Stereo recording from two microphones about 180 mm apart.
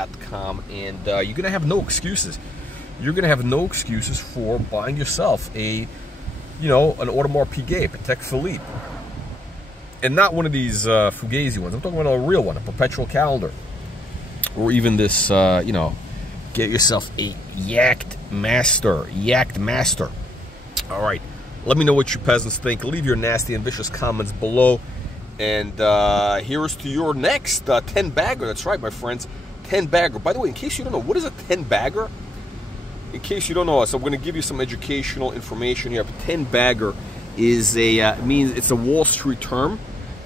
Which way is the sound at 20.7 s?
Centre (ahead or behind).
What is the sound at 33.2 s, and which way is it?
Speech, 5° left (ahead or behind).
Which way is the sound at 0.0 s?
5° left (ahead or behind).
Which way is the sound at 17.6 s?
5° left (ahead or behind).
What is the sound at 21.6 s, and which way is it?
Speech, 5° left (ahead or behind).